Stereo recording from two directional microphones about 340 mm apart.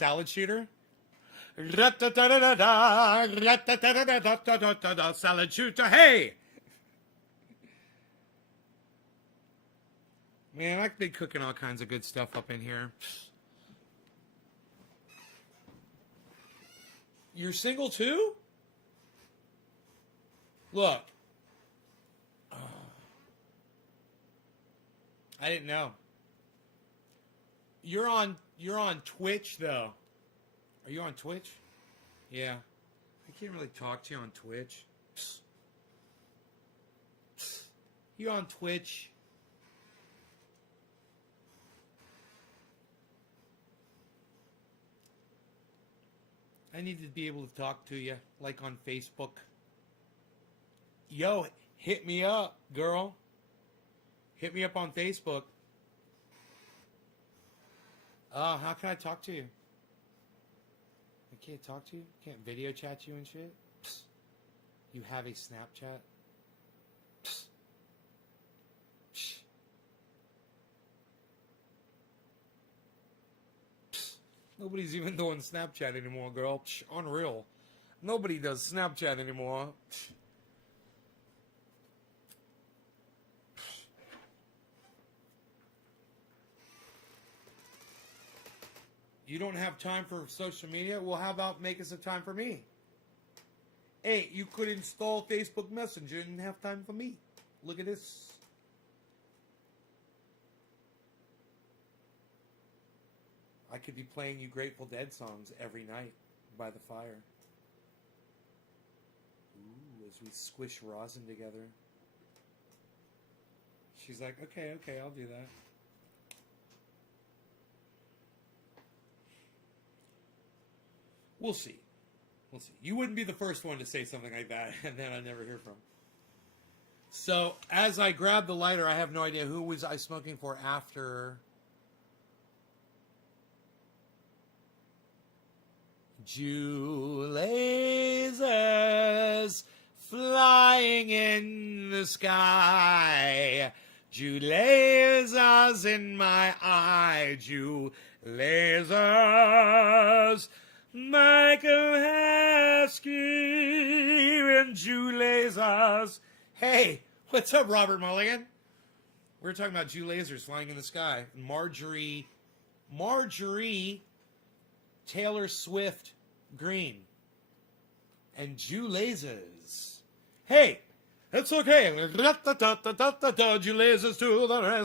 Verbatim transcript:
Salad shooter. Salad shooter. Hey! Man, I could be cooking all kinds of good stuff up in here. You're single too? Look. Oh. I didn't know. You're on you're on Twitch though. Are you on Twitch? Yeah. I can't really talk to you on Twitch. Psst. Psst. You on Twitch? I need to be able to talk to you, like on Facebook. Yo, hit me up, girl. Hit me up on Facebook. Uh, how can I talk to you? I can't talk to you? Can't video chat you and shit? Psst. You have a Snapchat? Psst. Psst. Psst. Nobody's even doing Snapchat anymore, girl. Psst. Unreal. Nobody does Snapchat anymore. Psst. You don't have time for social media? Well, how about making some time for me? Hey, you could install Facebook Messenger and have time for me. Look at this. I could be playing you Grateful Dead songs every night by the fire. Ooh, as we squish rosin together. She's like, okay, okay, I'll do that. We'll see. We'll see. You wouldn't be the first one to say something like that, and then I never hear from. So, as I grab the lighter, I have no idea who was I smoking for after. Juleza's flying in the sky. Juleza's in my eye. Juleza's. Michael Haskey and Juleza's. Hey, what's up, Robert Mulligan? We're talking about Julezers flying in the sky. Marjorie, Marjorie Taylor Swift Green. And Julezers. Hey, it's okay. Julezers to the rest.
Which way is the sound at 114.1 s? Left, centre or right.
Left.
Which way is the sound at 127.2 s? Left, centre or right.
Centre.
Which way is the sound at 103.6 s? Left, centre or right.
Centre.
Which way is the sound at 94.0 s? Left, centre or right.
Centre.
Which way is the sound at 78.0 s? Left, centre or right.
Centre.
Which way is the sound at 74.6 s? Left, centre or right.
Centre.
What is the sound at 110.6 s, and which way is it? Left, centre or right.
Speech, centre.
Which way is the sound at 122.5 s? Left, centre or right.
Left.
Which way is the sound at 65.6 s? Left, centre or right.
Centre.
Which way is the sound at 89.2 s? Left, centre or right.
Left.